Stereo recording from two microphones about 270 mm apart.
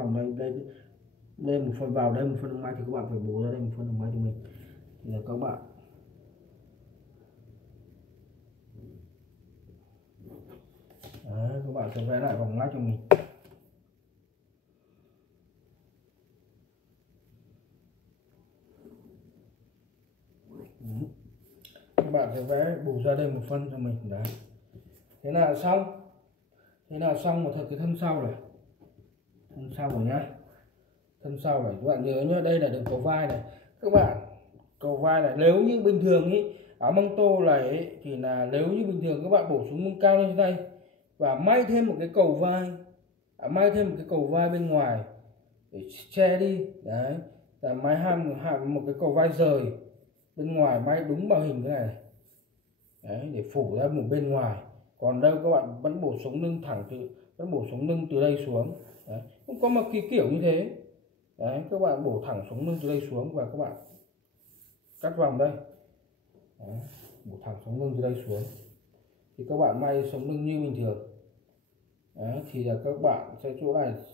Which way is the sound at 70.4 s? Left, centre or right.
Right.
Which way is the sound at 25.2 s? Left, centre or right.
Right.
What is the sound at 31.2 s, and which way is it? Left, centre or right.
Speech, right.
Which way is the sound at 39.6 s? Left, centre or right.
Right.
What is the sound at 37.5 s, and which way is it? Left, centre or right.
A man's voice, right.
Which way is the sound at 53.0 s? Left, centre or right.
Right.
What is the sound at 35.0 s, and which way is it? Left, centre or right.
Speech, right.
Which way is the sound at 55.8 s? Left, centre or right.
Right.